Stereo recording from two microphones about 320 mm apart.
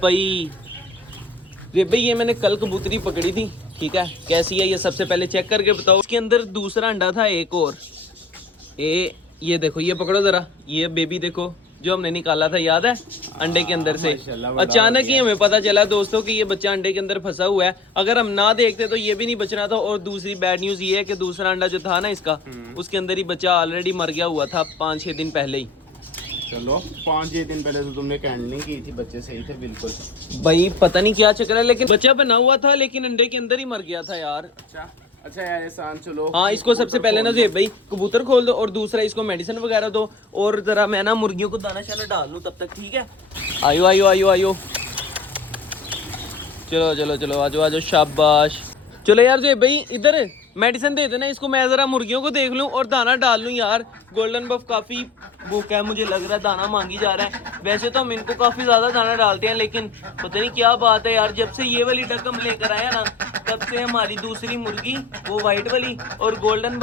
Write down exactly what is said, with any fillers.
भाई रे भाई ये मैंने कल कबूतरी पकड़ी थी, ठीक है, कैसी है ये सबसे पहले चेक करके बताओ। इसके अंदर दूसरा अंडा था एक और, ए ये देखो, ये पकड़ो जरा, ये बेबी देखो जो हमने निकाला था, याद है, अंडे के अंदर से। अचानक ही हमें पता चला दोस्तों कि ये बच्चा अंडे के अंदर फंसा हुआ है। अगर हम ना देखते तो ये भी नहीं बचना था। और दूसरी बैड न्यूज ये है कि दूसरा अंडा जो था ना इसका, उसके अंदर ही बच्चा ऑलरेडी मर गया हुआ था पाँच छह दिन पहले ही। चलो पाँच छह दिन पहले तो तुमने कैंडलिंग की थी, बच्चे सही थे बिल्कुल। भाई पता नहीं क्या चक्कर है, लेकिन बच्चा बना हुआ था लेकिन अंडे के अंदर ही मर गया था यार। अच्छा अच्छा यार एहसान, चलो हाँ इसको सबसे पहले ना भाई कबूतर खोल दो और दूसरा इसको मेडिसिन वगैरह दो और जरा मैं ना मुर्गियों को दाना शाना डाल लूँ तब तक, ठीक है। आयो आयो आयो आयो, चलो चलो चलो आजो आजो, शाबाश। चलो यार जो भाई इधर मेडिसिन दे देना इसको, मैं जरा मुर्गियों को देख लूँ और दाना डाल लूँ यार। गोल्डन बफ काफी भूखा है, मुझे लग रहा है दाना मांगी जा रहा है। वैसे तो हम इनको काफी ज्यादा दाना डालते हैं, लेकिन पता नहीं क्या बात है यार, जब से ये वाली डक हम लेकर आया ना तब से हमारी दूसरी मुर्गी वो व्हाइट वाली और गोल्डन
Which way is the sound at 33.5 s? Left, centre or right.
Centre.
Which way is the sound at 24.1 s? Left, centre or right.
Centre.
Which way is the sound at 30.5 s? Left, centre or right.
Centre.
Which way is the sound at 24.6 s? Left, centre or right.
Centre.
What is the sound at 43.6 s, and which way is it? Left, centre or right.
A man's voice, centre.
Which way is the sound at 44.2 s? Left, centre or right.
Centre.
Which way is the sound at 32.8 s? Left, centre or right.
Centre.